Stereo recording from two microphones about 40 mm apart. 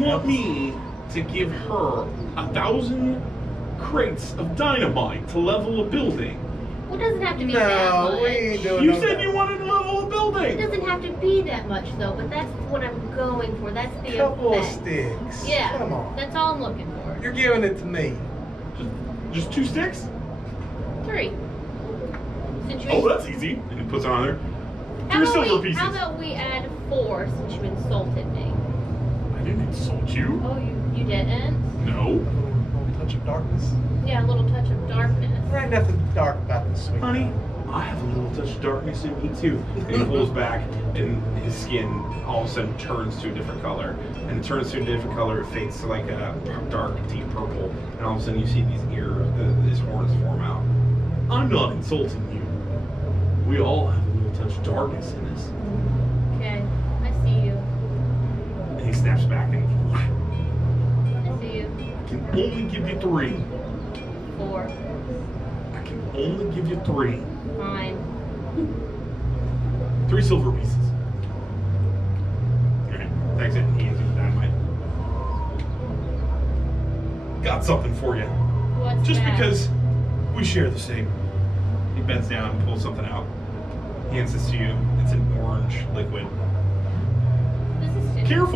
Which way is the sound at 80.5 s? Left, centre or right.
Centre.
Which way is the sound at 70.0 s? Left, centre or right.
Centre.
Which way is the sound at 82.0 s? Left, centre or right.
Centre.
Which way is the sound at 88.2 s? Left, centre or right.
Centre.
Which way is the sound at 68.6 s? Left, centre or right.
Centre.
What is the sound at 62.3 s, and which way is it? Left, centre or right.
Speech, centre.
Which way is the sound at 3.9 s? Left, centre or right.
Centre.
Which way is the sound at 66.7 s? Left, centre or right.
Centre.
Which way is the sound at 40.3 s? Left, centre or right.
Left.